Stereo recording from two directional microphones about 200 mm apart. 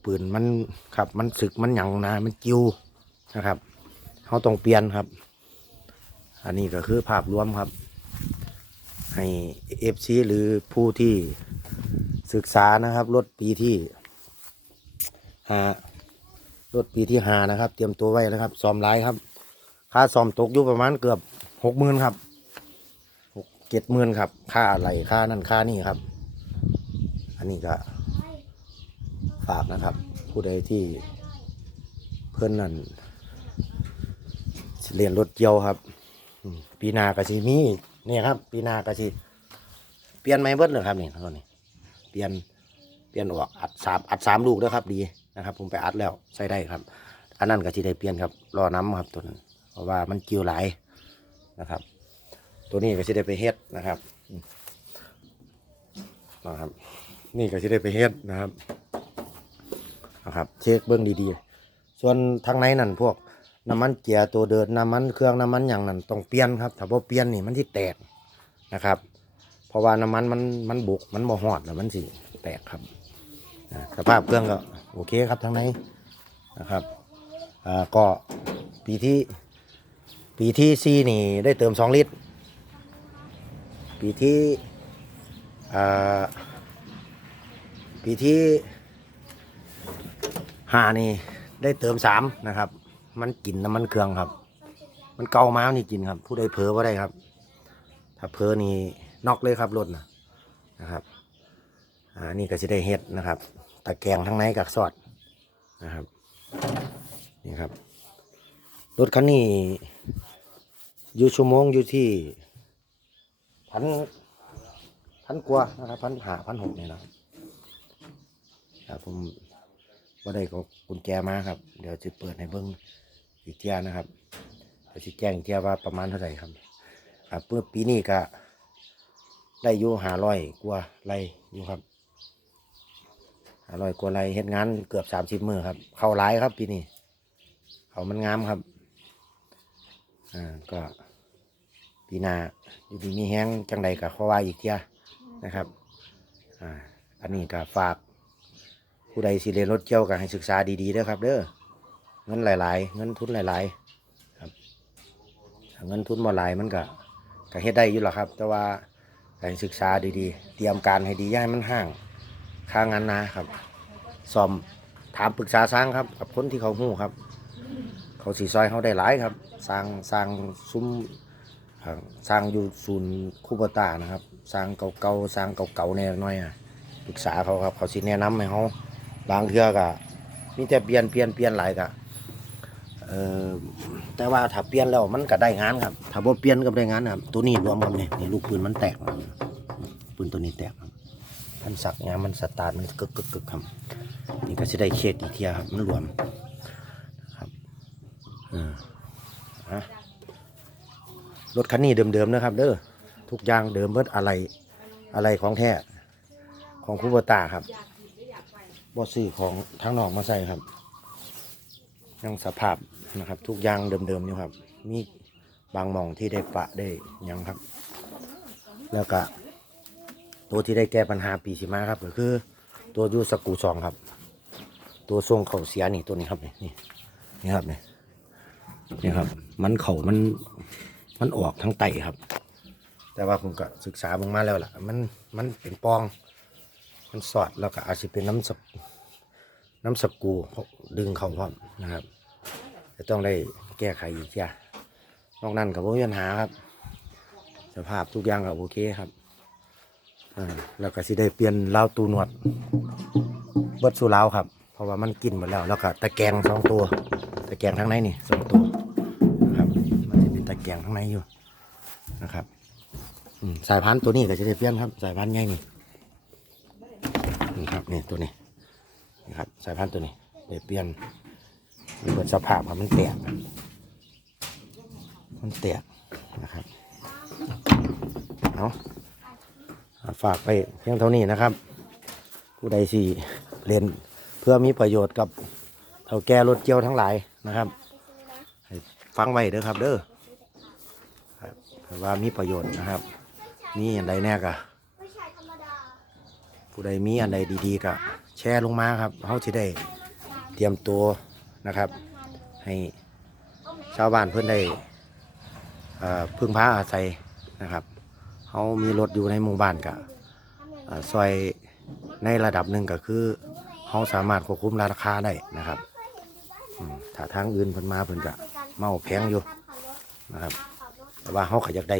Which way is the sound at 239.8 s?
5° left (ahead or behind).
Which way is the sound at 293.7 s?
Centre (ahead or behind).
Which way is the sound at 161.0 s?
15° left (ahead or behind).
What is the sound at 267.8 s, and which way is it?
Speech, 10° left (ahead or behind).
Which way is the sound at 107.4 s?
15° left (ahead or behind).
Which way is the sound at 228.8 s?
5° right (ahead or behind).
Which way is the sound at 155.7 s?
10° left (ahead or behind).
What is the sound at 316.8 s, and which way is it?
Speech, centre (ahead or behind).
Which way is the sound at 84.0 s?
10° left (ahead or behind).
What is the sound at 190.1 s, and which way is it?
Speech, 5° right (ahead or behind).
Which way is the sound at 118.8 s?
15° left (ahead or behind).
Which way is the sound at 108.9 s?
30° left (ahead or behind).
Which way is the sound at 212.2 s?
10° left (ahead or behind).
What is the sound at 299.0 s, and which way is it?
Speech, centre (ahead or behind).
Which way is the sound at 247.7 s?
Centre (ahead or behind).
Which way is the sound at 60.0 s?
15° left (ahead or behind).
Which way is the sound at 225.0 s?
10° left (ahead or behind).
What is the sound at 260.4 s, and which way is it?
Speech, 10° left (ahead or behind).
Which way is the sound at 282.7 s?
10° right (ahead or behind).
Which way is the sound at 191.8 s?
10° right (ahead or behind).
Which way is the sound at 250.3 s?
10° left (ahead or behind).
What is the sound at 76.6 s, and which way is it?
Speech, 10° left (ahead or behind).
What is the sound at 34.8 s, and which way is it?
Speech, 15° left (ahead or behind).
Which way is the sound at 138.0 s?
5° left (ahead or behind).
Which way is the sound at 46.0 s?
Centre (ahead or behind).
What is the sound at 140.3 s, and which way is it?
Speech, 10° left (ahead or behind).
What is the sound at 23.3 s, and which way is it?
Speech, 15° left (ahead or behind).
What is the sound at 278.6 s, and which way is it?
Speech, 15° left (ahead or behind).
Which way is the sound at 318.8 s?
5° left (ahead or behind).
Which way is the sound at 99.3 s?
10° left (ahead or behind).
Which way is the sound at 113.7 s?
30° left (ahead or behind).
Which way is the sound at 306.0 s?
Centre (ahead or behind).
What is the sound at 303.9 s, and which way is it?
Speech, centre (ahead or behind).